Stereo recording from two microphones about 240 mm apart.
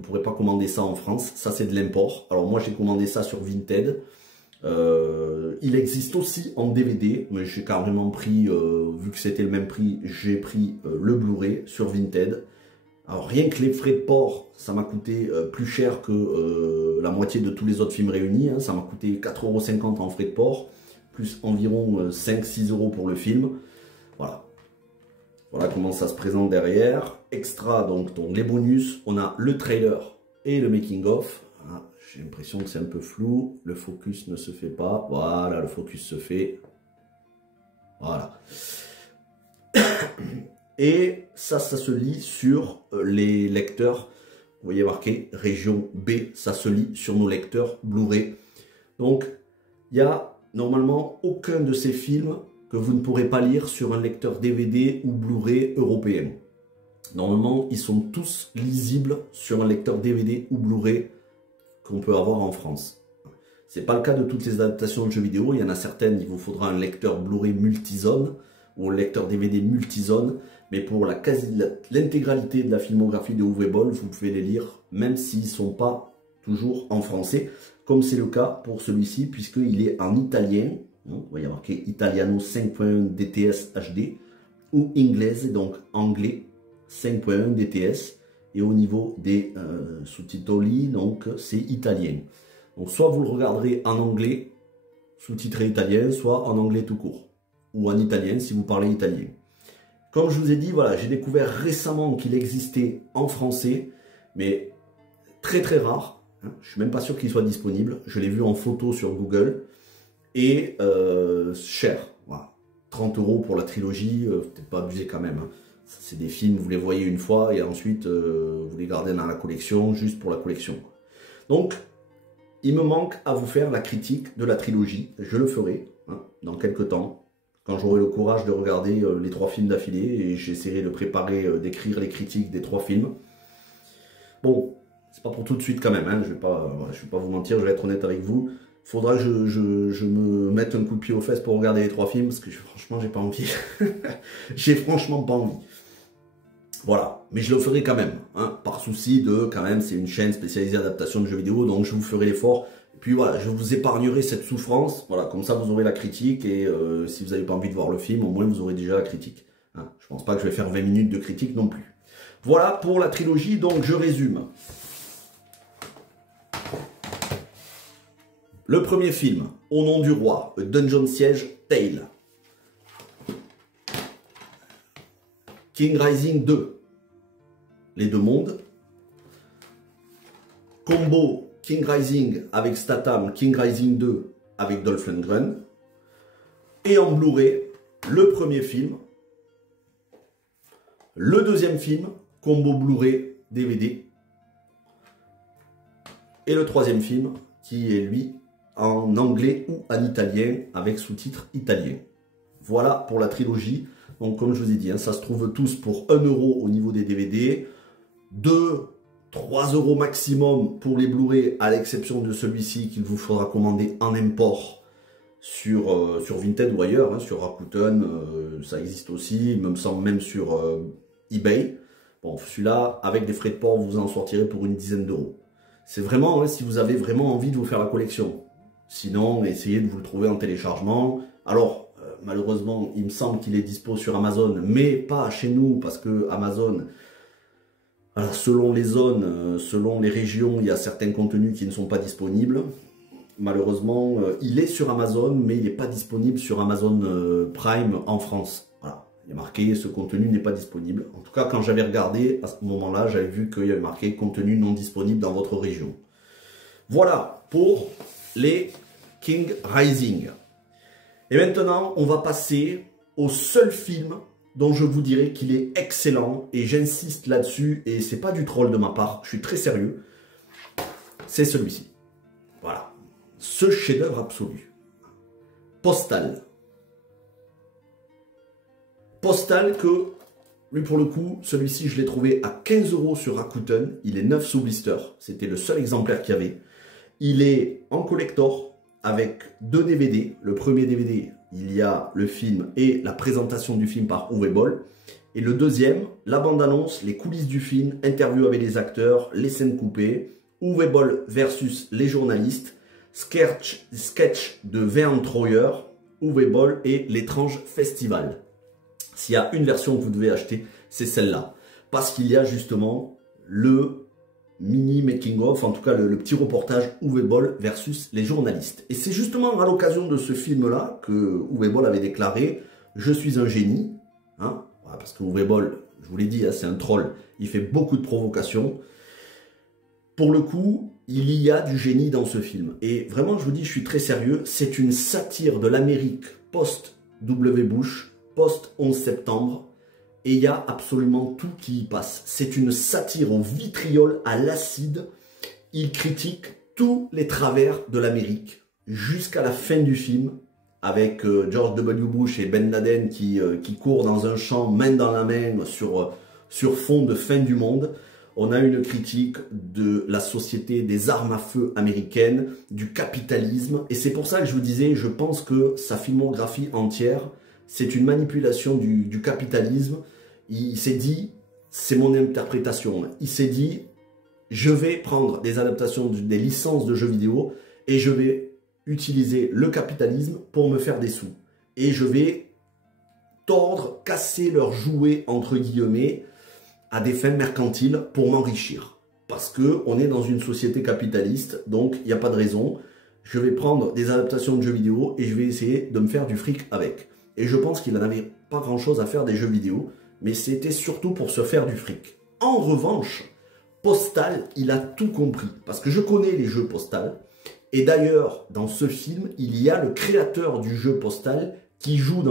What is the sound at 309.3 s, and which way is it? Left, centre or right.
Speech, right.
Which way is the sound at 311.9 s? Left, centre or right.
Right.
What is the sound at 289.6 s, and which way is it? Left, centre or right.
Speech, right.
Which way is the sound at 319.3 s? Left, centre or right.
Right.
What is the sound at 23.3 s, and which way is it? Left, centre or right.
Speech, right.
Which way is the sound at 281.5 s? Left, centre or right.
Right.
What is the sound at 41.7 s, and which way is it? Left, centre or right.
Speech, right.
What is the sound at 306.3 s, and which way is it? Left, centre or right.
Speech, right.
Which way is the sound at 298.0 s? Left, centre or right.
Right.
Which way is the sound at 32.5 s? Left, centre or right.
Right.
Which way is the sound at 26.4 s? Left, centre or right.
Right.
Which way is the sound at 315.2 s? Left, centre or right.
Right.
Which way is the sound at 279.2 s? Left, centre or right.
Right.